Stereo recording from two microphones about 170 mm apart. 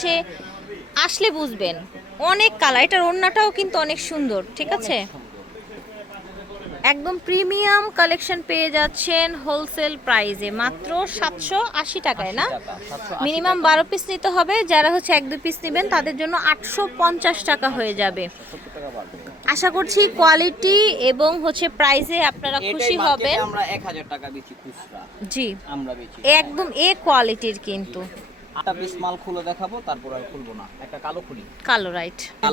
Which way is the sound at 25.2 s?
10° right (ahead or behind).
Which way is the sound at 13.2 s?
5° right (ahead or behind).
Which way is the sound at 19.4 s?
15° right (ahead or behind).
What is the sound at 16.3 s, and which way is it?
Speech, 15° right (ahead or behind).